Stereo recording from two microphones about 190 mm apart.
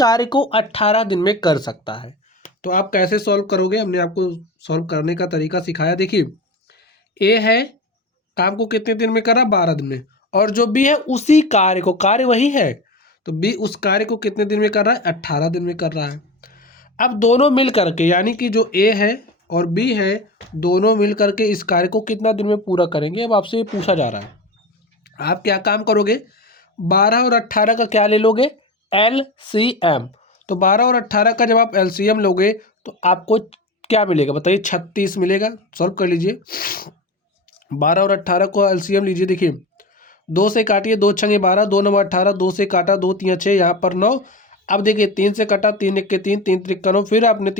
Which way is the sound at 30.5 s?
45° left (ahead or behind).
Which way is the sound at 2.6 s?
50° left (ahead or behind).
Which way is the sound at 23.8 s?
35° left (ahead or behind).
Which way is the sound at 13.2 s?
55° left (ahead or behind).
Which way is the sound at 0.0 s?
20° left (ahead or behind).